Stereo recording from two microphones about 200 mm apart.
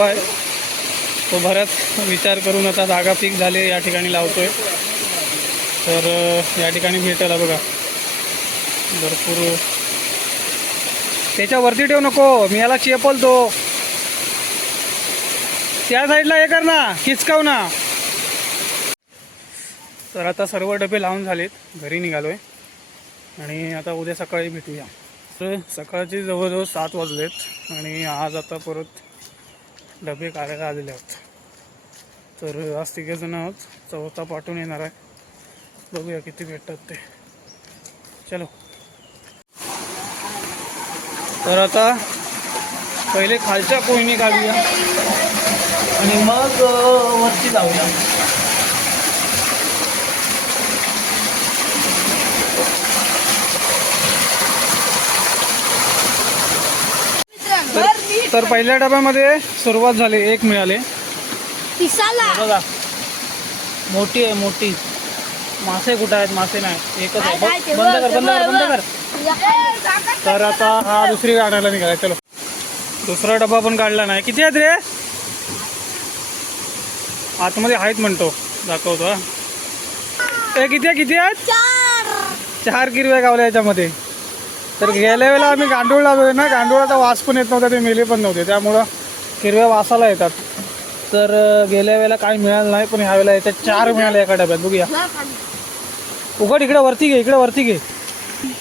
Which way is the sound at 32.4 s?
10° right (ahead or behind).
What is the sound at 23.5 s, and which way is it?
Speech, 5° right (ahead or behind).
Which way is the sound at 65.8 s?
10° right (ahead or behind).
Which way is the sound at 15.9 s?
10° right (ahead or behind).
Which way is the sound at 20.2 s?
10° right (ahead or behind).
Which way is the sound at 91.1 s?
30° right (ahead or behind).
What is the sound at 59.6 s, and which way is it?
Speech, 20° right (ahead or behind).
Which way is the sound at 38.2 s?
10° right (ahead or behind).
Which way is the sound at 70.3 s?
5° right (ahead or behind).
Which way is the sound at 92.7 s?
10° right (ahead or behind).